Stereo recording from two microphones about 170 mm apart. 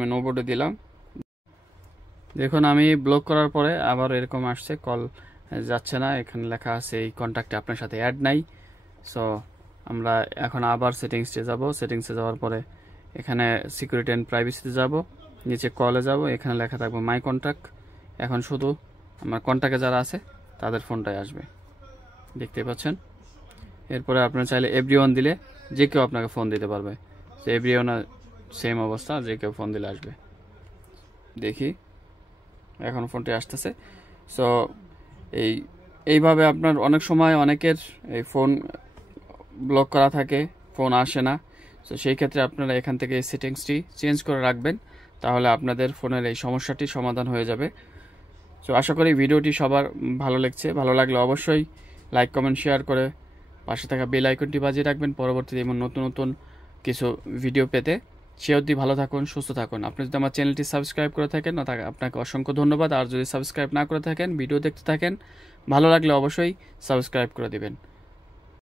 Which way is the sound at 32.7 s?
10° right (ahead or behind).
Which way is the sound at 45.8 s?
5° right (ahead or behind).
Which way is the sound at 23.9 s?
10° right (ahead or behind).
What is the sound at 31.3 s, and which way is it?
Speech, 10° right (ahead or behind).